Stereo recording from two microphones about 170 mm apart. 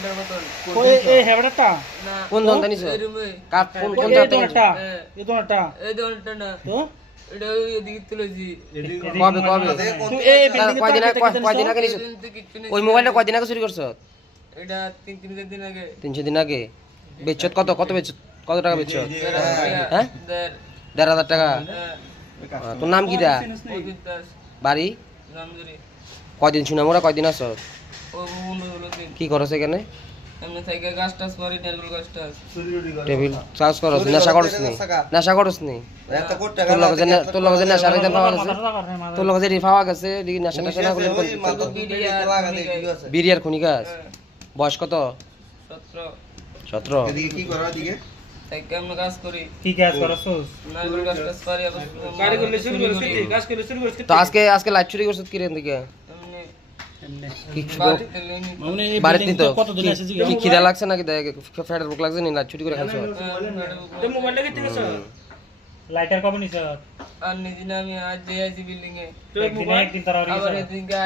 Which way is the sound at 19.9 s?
Centre (ahead or behind).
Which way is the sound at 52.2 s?
55° right (ahead or behind).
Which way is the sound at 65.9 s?
45° left (ahead or behind).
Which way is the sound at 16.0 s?
Centre (ahead or behind).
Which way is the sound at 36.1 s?
70° right (ahead or behind).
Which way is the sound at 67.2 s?
30° right (ahead or behind).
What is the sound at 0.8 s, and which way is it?
Speech, 45° right (ahead or behind).